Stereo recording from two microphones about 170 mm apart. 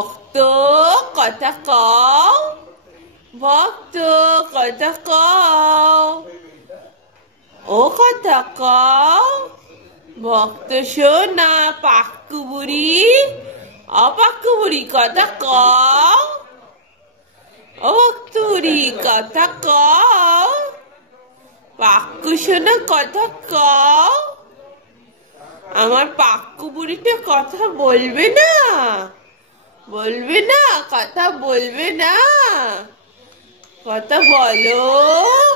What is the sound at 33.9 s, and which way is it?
A woman's voice, 45° right (ahead or behind).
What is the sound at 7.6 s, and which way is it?
Speech, 45° right (ahead or behind).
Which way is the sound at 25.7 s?
50° right (ahead or behind).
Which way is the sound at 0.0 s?
45° right (ahead or behind).